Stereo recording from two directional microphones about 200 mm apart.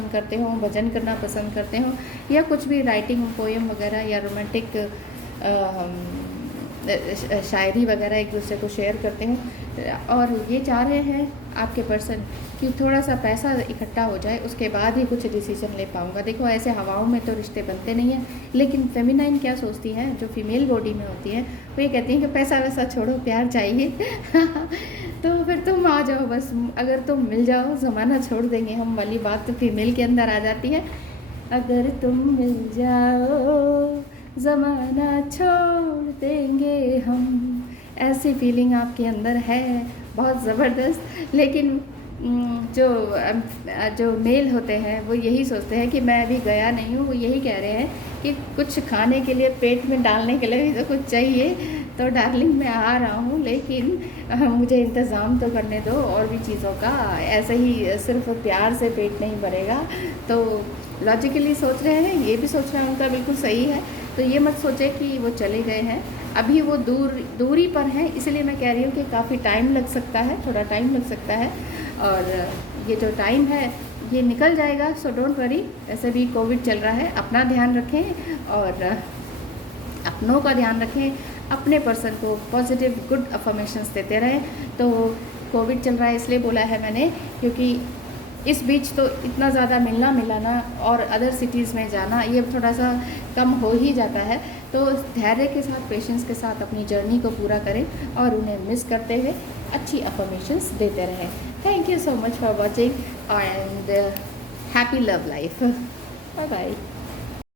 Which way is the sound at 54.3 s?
40° left (ahead or behind).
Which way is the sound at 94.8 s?
45° left (ahead or behind).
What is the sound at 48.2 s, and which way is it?
A woman's voice, 45° left (ahead or behind).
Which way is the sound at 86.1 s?
45° left (ahead or behind).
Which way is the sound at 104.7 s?
45° left (ahead or behind).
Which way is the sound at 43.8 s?
45° left (ahead or behind).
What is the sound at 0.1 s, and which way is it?
A woman's voice, 35° left (ahead or behind).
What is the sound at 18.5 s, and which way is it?
A woman's voice, 45° left (ahead or behind).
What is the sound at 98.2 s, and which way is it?
A woman's voice, 45° left (ahead or behind).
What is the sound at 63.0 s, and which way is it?
A woman's voice, 40° left (ahead or behind).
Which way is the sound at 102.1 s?
35° left (ahead or behind).